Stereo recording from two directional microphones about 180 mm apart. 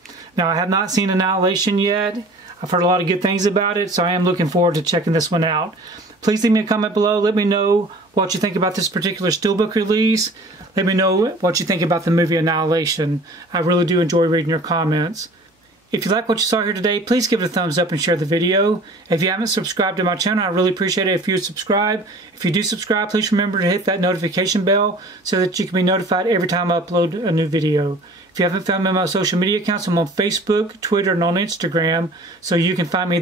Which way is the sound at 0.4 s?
20° right (ahead or behind).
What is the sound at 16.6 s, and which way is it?
Speech, 20° right (ahead or behind).